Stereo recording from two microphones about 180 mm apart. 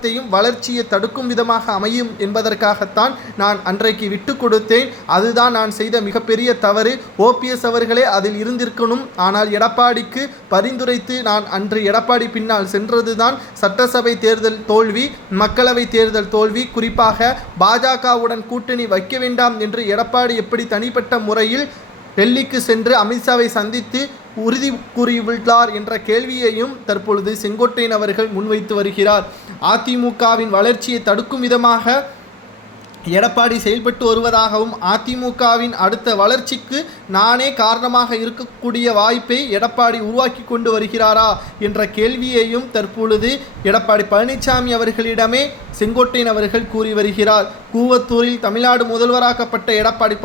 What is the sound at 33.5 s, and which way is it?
Speech, 35° left (ahead or behind).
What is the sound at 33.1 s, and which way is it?
Speech, 40° left (ahead or behind).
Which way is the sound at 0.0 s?
20° left (ahead or behind).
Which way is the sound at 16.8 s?
20° left (ahead or behind).